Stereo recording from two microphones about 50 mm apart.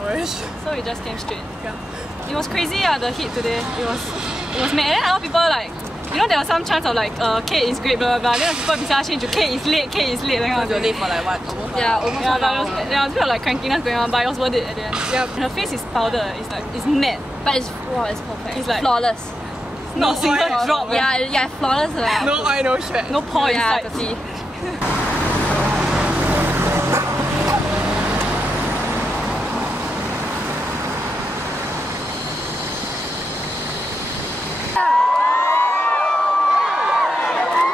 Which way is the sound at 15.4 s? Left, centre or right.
Centre.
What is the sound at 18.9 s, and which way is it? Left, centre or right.
A woman's voice, centre.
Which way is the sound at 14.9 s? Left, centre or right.
Centre.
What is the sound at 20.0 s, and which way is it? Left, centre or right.
Speech, centre.